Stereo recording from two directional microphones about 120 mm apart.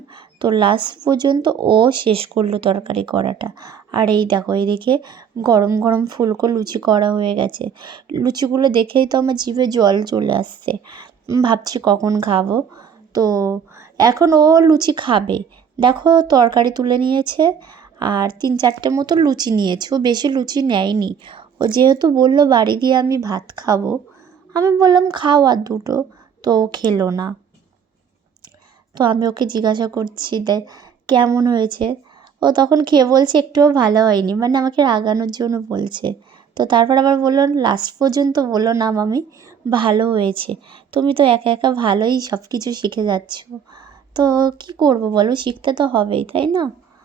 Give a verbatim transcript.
তো লাস্ট পর্যন্ত ও শেষ করলো তরকারি করাটা। আর এই দেখো এদিকে গরম গরম ফুলকো লুচি করা হয়ে গেছে। লুচিগুলো দেখেই তো আমার জিভে জল চলে আসছে, ভাবছি কখন খাবো। তো এখন ও লুচি খাবে। দেখো তরকারি তুলে নিয়েছে আর তিন চারটে মতো লুচি নিয়েছে, ও বেশি লুচি নেয়নি। ও যেহেতু বললো বাড়ি গিয়ে আমি ভাত খাবো, আমি বললাম খাও আর দুটো, তো ও খেলো না। তো আমি ওকে জিজ্ঞাসা করছি দেখ কেমন হয়েছে, ও তখন খেয়ে বলছে একটুও ভালো হয়নি, মানে আমাকে রাগানোর জন্য বলছে। তো তারপর আবার বললো লাস্ট পর্যন্ত বললো না মামি ভালো হয়েছে, তুমি তো একা একা ভালোই সব কিছু শিখে যাচ্ছ। তো কি করব বলো, শিখতে তো হবেই, তাই না?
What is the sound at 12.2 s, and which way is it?
Speech, 45° right (ahead or behind).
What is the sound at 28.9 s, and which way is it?
A woman's voice, 40° right (ahead or behind).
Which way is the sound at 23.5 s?
30° right (ahead or behind).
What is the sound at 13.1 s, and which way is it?
Speech, 30° right (ahead or behind).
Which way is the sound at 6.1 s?
35° right (ahead or behind).